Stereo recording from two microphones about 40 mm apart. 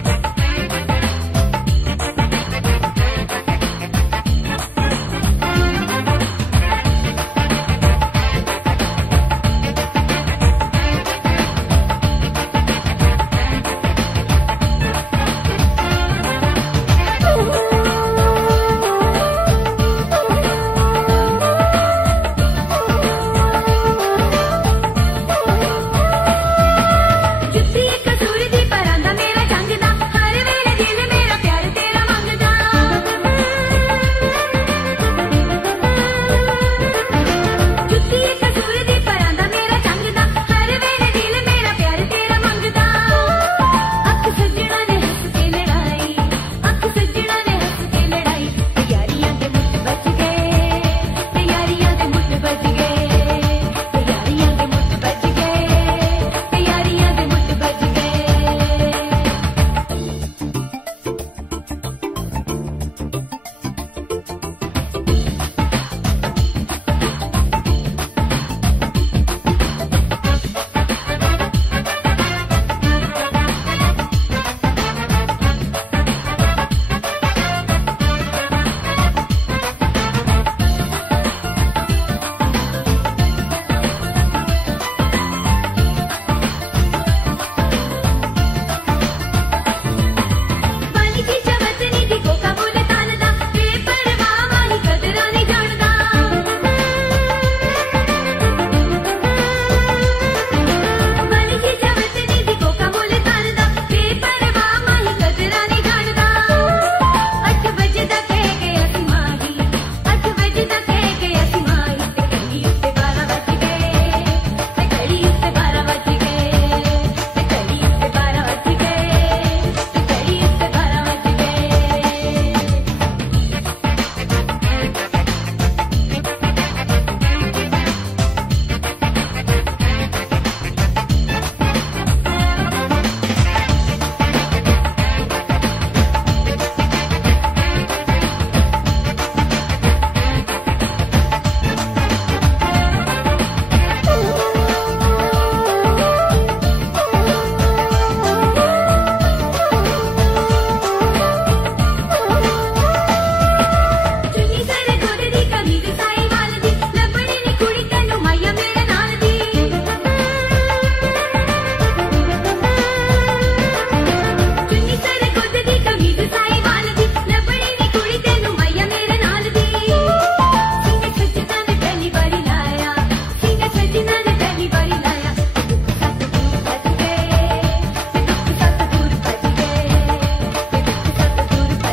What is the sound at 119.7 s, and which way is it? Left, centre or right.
Music, right.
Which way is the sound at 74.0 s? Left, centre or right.
Right.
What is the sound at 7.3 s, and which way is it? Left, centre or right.
Music, right.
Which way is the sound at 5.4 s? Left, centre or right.
Right.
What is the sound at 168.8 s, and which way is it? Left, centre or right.
Music, right.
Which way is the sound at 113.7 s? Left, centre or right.
Right.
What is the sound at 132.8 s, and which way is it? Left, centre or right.
Music, right.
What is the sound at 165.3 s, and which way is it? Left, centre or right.
Music, right.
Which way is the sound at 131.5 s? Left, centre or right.
Right.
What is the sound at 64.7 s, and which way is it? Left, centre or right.
Music, right.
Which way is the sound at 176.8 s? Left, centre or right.
Right.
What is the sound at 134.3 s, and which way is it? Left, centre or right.
Music, right.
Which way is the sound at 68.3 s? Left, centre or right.
Right.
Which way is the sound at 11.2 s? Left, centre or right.
Right.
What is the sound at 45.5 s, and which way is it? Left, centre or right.
Music, right.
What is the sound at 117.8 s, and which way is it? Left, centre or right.
Music, right.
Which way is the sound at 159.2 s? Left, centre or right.
Right.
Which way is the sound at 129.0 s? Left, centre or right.
Right.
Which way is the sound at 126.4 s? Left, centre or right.
Right.